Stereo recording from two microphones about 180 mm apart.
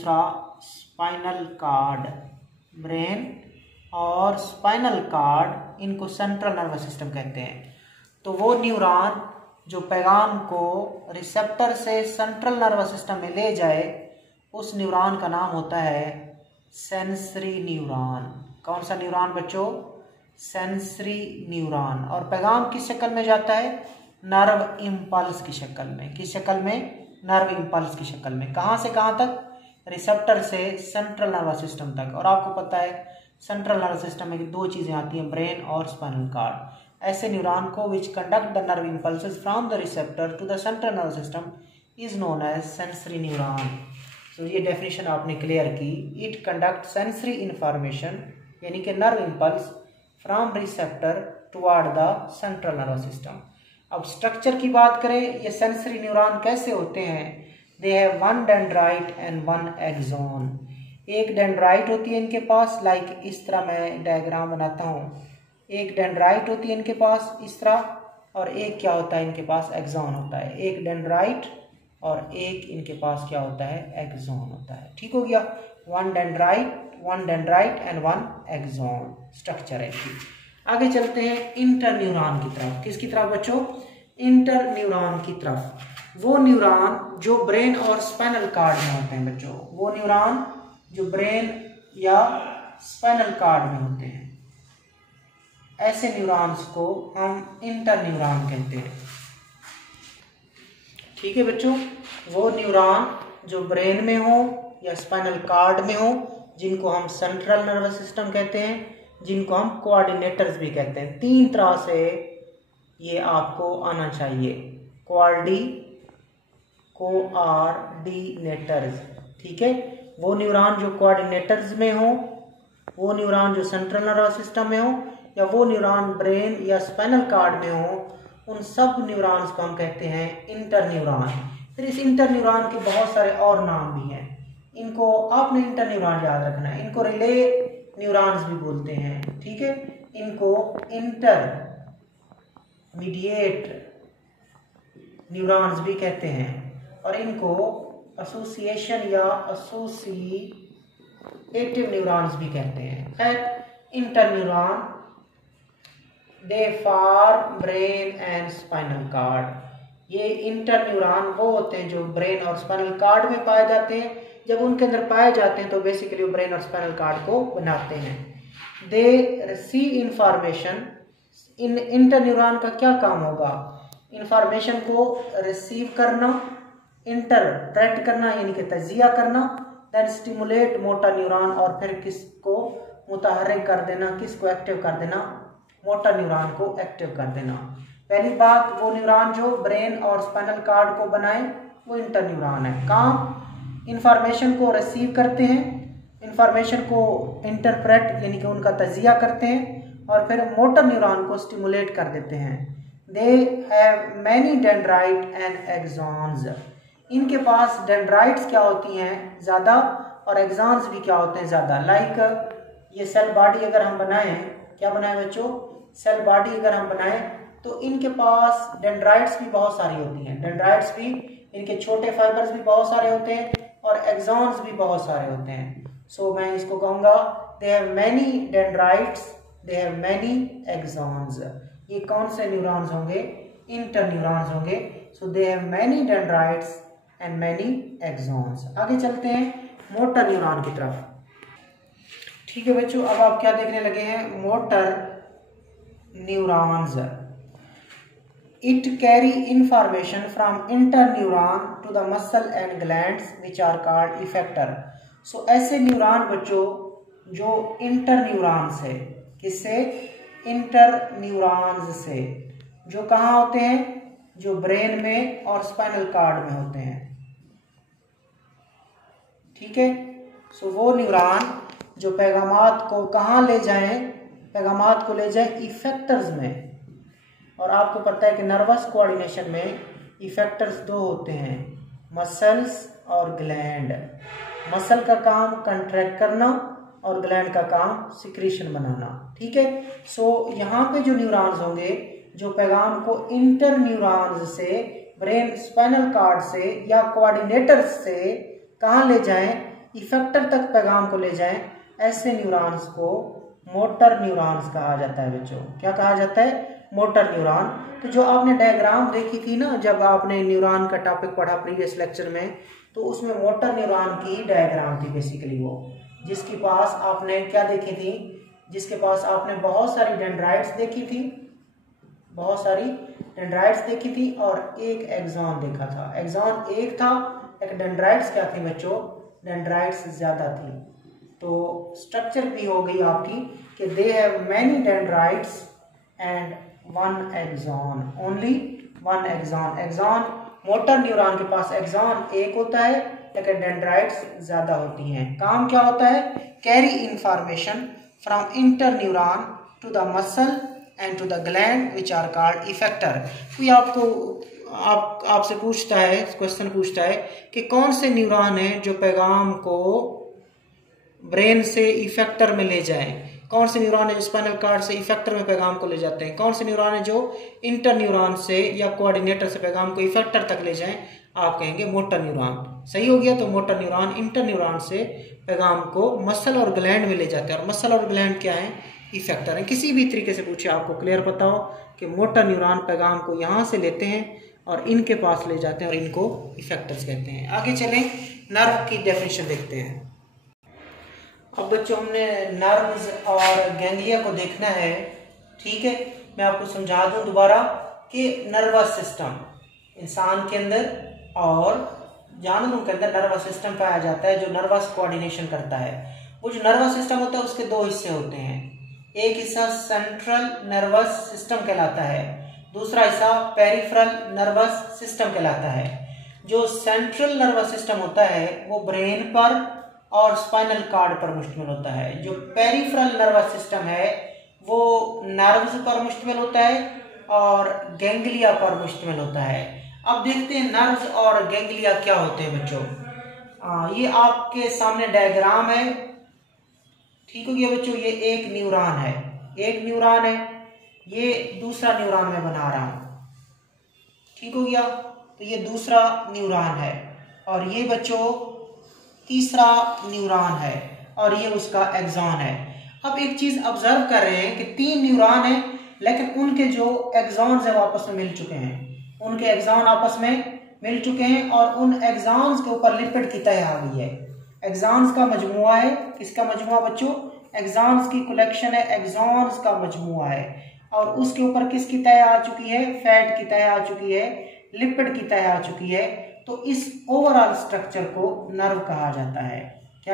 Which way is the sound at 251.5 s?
55° left (ahead or behind).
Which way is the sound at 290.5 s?
50° left (ahead or behind).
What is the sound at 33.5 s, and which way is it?
A woman's voice, 20° left (ahead or behind).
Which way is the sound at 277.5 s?
50° left (ahead or behind).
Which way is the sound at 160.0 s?
45° left (ahead or behind).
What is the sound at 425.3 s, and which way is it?
A man's voice, 50° left (ahead or behind).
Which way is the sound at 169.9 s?
50° left (ahead or behind).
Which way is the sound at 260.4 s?
55° left (ahead or behind).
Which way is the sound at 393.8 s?
40° left (ahead or behind).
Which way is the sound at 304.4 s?
45° left (ahead or behind).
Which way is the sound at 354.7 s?
60° left (ahead or behind).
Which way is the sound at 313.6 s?
55° left (ahead or behind).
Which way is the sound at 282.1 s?
50° left (ahead or behind).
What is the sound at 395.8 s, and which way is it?
Speech, 45° left (ahead or behind).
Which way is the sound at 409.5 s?
35° left (ahead or behind).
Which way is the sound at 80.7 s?
70° left (ahead or behind).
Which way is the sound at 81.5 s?
30° left (ahead or behind).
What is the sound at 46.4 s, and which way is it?
A man's voice, 45° left (ahead or behind).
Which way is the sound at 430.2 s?
60° left (ahead or behind).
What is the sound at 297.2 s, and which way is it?
A woman's voice, 55° left (ahead or behind).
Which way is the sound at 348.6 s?
50° left (ahead or behind).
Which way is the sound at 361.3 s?
65° left (ahead or behind).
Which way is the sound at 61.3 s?
45° left (ahead or behind).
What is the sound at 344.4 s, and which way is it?
A man's voice, 50° left (ahead or behind).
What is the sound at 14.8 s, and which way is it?
A woman's voice, 20° left (ahead or behind).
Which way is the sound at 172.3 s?
50° left (ahead or behind).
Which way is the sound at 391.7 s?
50° left (ahead or behind).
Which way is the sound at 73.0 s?
40° left (ahead or behind).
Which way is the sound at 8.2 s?
30° left (ahead or behind).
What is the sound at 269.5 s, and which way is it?
Speech, 55° left (ahead or behind).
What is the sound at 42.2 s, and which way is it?
A woman's voice, 35° left (ahead or behind).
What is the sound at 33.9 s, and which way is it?
A woman's voice, 35° left (ahead or behind).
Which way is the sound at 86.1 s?
90° left.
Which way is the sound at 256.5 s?
50° left (ahead or behind).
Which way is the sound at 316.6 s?
50° left (ahead or behind).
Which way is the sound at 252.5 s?
55° left (ahead or behind).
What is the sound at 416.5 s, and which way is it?
Speech, 40° left (ahead or behind).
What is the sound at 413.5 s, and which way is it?
Speech, 40° left (ahead or behind).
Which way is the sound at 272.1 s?
50° left (ahead or behind).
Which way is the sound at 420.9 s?
40° left (ahead or behind).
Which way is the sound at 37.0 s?
35° left (ahead or behind).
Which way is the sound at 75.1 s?
40° left (ahead or behind).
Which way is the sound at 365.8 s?
60° left (ahead or behind).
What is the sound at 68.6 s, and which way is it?
Speech, 45° left (ahead or behind).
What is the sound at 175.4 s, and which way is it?
A woman's voice, 60° left (ahead or behind).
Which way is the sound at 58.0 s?
45° left (ahead or behind).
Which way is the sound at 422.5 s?
45° left (ahead or behind).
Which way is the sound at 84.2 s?
75° left (ahead or behind).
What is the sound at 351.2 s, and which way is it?
Speech, 15° left (ahead or behind).